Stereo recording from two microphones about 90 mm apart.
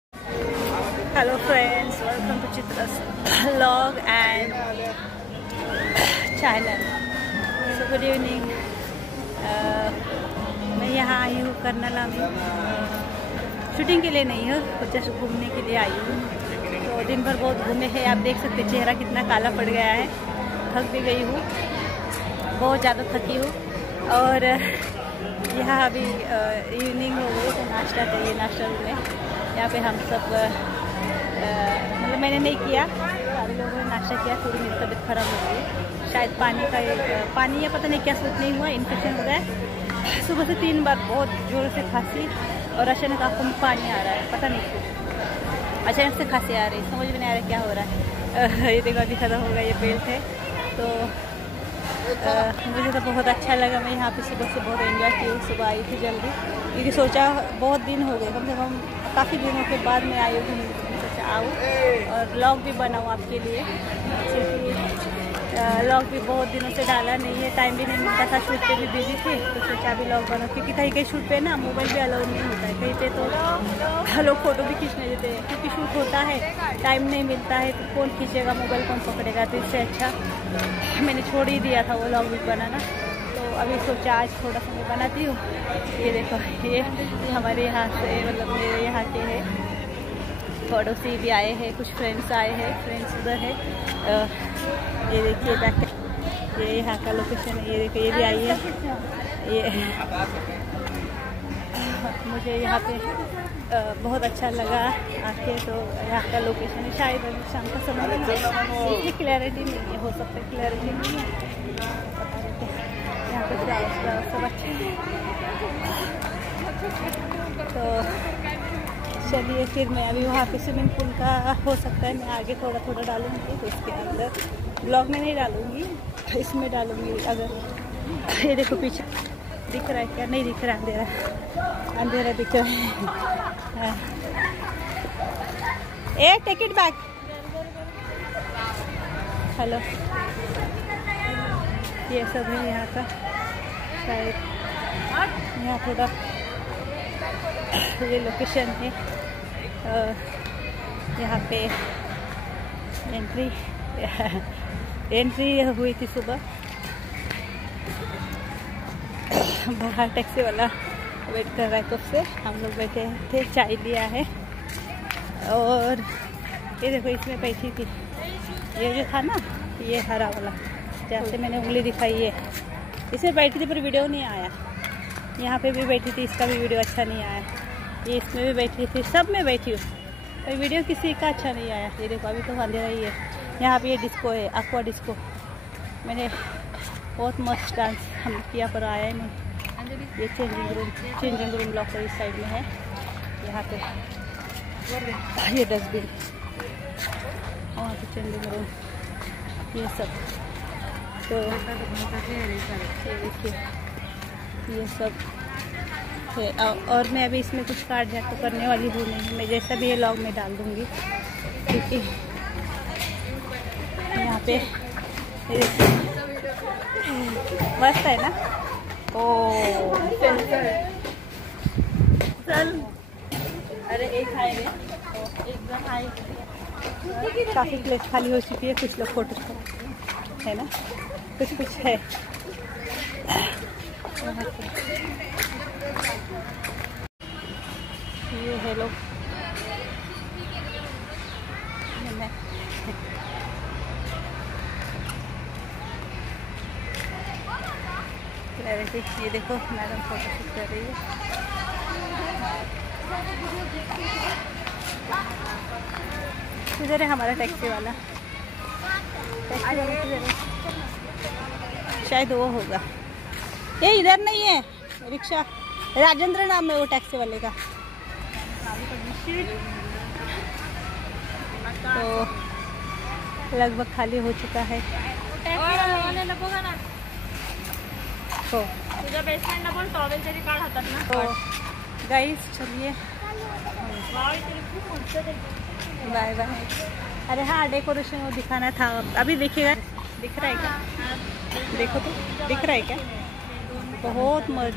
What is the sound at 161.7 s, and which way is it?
Speech, 40° right (ahead or behind).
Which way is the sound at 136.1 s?
30° right (ahead or behind).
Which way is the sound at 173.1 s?
30° right (ahead or behind).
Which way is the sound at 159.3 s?
40° right (ahead or behind).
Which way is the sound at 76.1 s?
25° right (ahead or behind).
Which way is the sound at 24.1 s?
15° right (ahead or behind).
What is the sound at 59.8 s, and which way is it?
Speech, 30° right (ahead or behind).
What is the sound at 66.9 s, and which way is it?
Speech, 20° right (ahead or behind).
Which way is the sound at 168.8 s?
15° right (ahead or behind).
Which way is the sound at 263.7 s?
45° right (ahead or behind).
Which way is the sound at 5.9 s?
10° right (ahead or behind).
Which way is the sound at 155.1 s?
25° right (ahead or behind).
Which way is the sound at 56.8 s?
30° right (ahead or behind).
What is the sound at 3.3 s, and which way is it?
Speech, 20° right (ahead or behind).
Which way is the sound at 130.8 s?
30° right (ahead or behind).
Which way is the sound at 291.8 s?
10° right (ahead or behind).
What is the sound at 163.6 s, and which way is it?
Speech, 20° right (ahead or behind).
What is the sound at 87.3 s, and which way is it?
Speech, 15° right (ahead or behind).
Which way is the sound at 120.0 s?
40° right (ahead or behind).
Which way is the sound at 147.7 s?
20° right (ahead or behind).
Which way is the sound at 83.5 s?
15° right (ahead or behind).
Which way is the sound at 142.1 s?
15° right (ahead or behind).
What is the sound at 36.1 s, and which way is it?
Speech, 15° right (ahead or behind).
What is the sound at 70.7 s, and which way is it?
Speech, 25° right (ahead or behind).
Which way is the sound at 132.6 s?
55° right (ahead or behind).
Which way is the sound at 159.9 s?
15° right (ahead or behind).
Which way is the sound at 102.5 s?
15° right (ahead or behind).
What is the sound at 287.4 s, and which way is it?
Speech, 30° right (ahead or behind).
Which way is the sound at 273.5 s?
20° right (ahead or behind).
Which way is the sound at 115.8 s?
20° right (ahead or behind).